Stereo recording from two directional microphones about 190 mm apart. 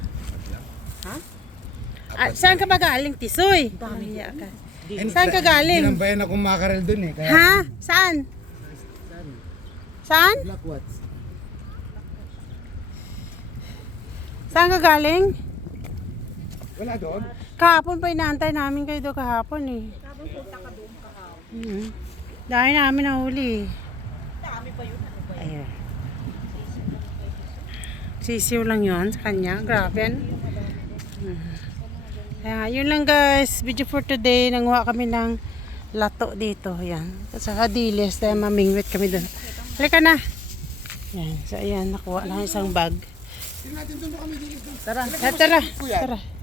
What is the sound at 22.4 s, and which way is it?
Speech, 30° right (ahead or behind).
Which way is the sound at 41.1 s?
25° right (ahead or behind).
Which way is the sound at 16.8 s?
45° left (ahead or behind).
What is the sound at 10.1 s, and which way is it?
A woman's voice, 10° right (ahead or behind).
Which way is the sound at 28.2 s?
5° right (ahead or behind).